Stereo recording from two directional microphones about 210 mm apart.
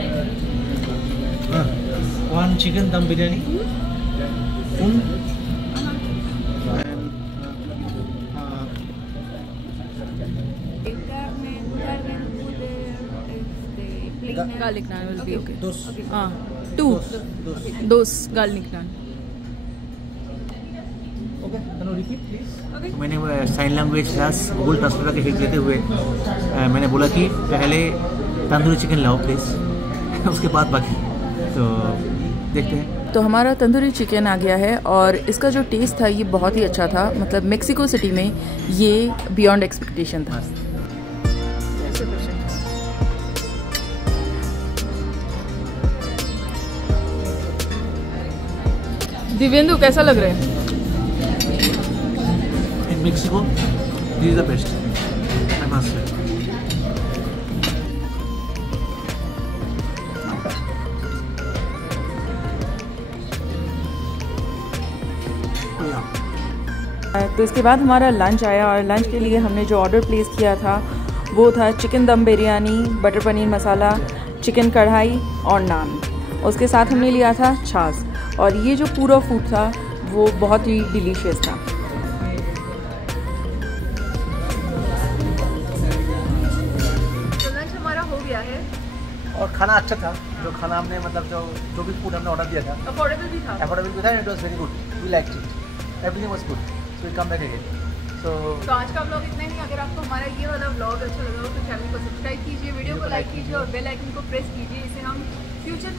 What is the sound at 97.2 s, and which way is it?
Speech, 20° right (ahead or behind).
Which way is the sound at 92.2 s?
15° right (ahead or behind).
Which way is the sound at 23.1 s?
10° right (ahead or behind).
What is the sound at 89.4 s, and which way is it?
Speech, 15° right (ahead or behind).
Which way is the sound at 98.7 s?
5° left (ahead or behind).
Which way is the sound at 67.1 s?
Centre (ahead or behind).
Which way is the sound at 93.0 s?
5° left (ahead or behind).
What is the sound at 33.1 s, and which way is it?
A woman's voice, 15° left (ahead or behind).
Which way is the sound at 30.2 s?
10° right (ahead or behind).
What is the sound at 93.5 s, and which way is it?
Speech, 15° right (ahead or behind).